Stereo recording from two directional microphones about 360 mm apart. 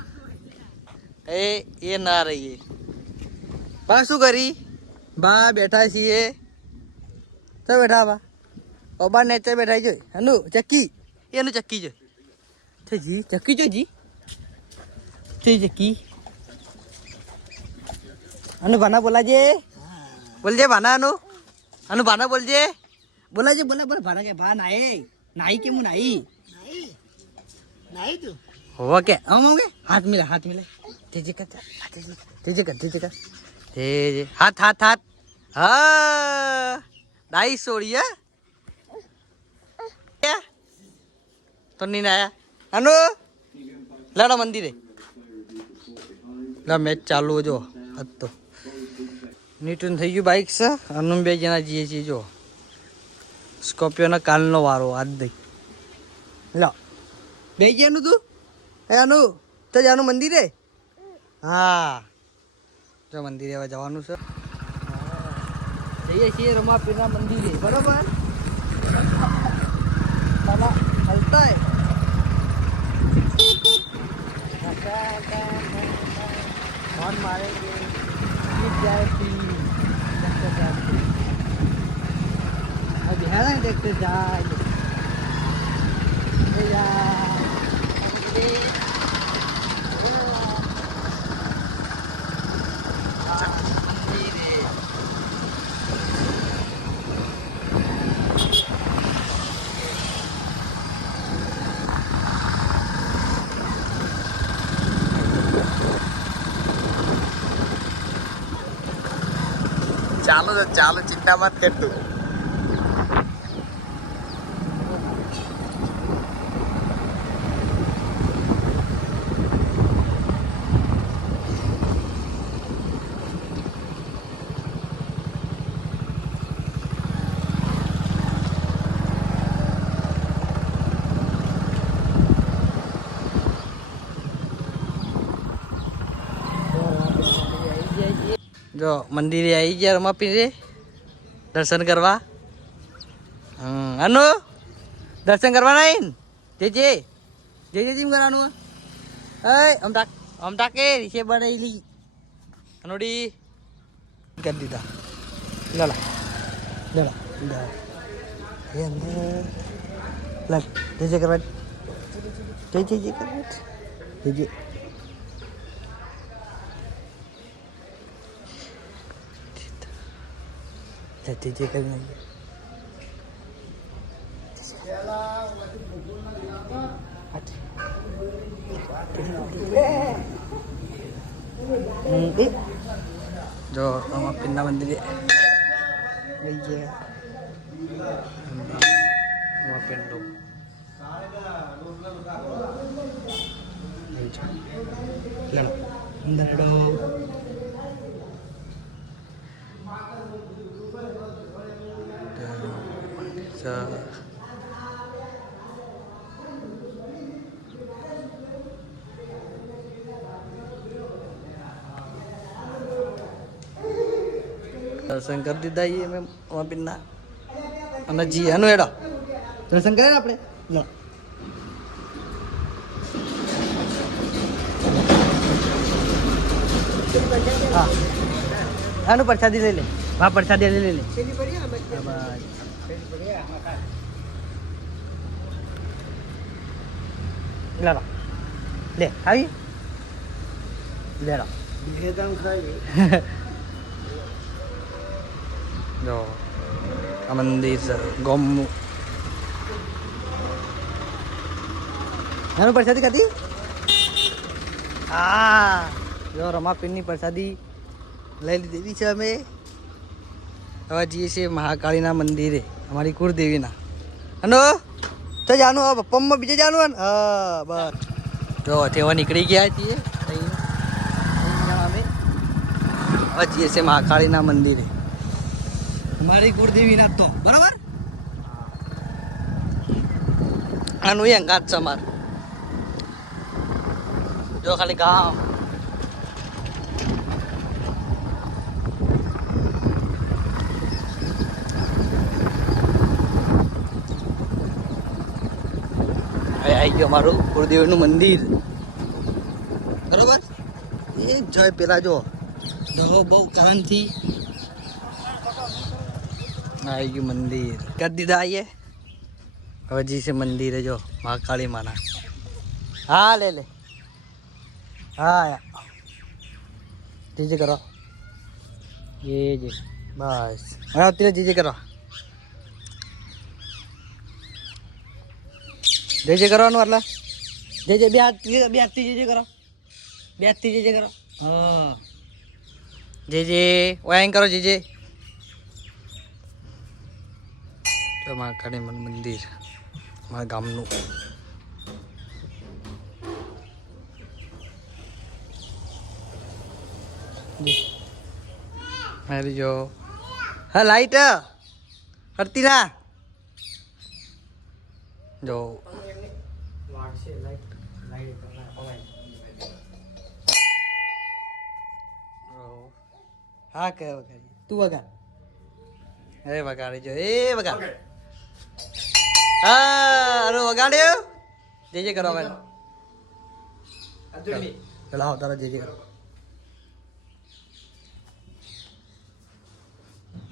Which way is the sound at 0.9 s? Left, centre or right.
Centre.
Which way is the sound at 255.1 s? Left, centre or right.
Centre.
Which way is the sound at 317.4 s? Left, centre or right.
Centre.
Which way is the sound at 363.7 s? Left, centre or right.
Centre.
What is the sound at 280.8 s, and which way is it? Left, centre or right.
A man's voice, centre.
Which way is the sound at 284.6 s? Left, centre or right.
Centre.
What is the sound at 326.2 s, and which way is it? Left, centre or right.
Speech, centre.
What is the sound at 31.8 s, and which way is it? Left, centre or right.
Speech, centre.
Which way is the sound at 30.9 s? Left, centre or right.
Centre.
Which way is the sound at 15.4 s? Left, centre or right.
Right.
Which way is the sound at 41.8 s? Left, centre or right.
Centre.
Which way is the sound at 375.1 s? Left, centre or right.
Centre.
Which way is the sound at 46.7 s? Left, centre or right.
Centre.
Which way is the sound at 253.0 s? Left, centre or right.
Centre.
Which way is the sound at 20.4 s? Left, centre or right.
Centre.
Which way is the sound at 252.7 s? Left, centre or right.
Right.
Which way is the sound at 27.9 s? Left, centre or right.
Centre.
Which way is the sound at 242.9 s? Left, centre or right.
Centre.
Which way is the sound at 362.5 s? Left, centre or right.
Centre.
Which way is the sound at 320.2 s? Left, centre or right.
Centre.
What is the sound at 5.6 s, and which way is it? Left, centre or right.
Speech, centre.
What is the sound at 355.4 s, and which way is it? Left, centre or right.
Speech, centre.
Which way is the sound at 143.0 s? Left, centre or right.
Centre.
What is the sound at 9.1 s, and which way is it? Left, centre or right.
Speech, centre.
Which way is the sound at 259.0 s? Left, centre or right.
Centre.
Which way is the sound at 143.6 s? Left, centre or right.
Centre.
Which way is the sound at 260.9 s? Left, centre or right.
Centre.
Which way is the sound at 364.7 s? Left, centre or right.
Centre.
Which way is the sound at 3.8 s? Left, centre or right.
Centre.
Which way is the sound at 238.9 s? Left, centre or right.
Centre.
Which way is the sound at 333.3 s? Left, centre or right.
Centre.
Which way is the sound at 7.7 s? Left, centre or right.
Centre.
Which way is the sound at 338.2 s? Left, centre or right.
Centre.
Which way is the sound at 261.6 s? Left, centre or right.
Centre.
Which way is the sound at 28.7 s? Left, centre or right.
Centre.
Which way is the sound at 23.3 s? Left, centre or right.
Centre.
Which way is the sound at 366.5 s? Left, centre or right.
Centre.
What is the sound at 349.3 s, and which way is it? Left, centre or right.
Speech, centre.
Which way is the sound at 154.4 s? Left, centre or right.
Centre.